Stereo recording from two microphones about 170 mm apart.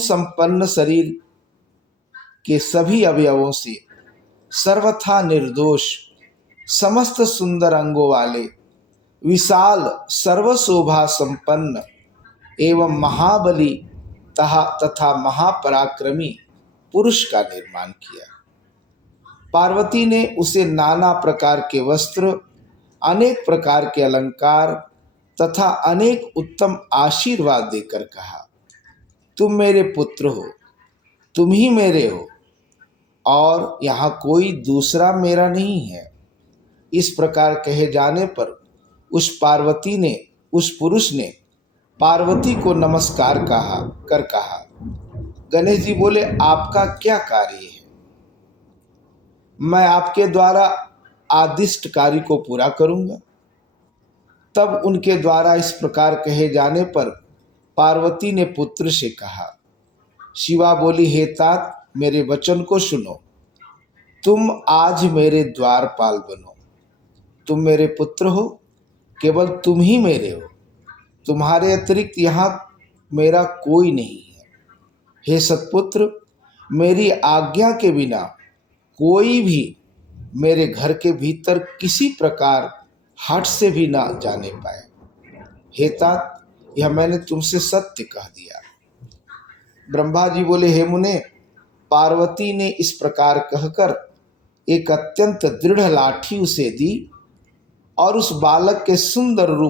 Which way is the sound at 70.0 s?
30° right (ahead or behind).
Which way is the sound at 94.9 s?
30° right (ahead or behind).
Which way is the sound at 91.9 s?
25° right (ahead or behind).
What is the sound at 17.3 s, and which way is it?
Speech, 30° right (ahead or behind).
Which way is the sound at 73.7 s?
45° right (ahead or behind).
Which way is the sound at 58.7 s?
25° right (ahead or behind).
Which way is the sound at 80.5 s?
30° right (ahead or behind).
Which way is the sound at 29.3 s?
25° right (ahead or behind).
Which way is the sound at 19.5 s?
25° right (ahead or behind).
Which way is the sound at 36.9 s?
30° right (ahead or behind).